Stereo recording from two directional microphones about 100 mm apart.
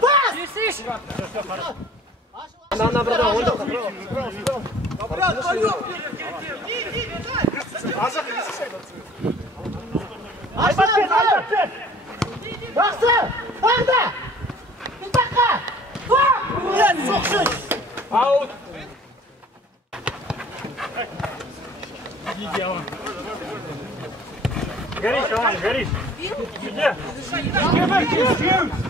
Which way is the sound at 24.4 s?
5° right (ahead or behind).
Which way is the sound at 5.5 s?
25° right (ahead or behind).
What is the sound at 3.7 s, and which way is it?
A man's voice, 20° right (ahead or behind).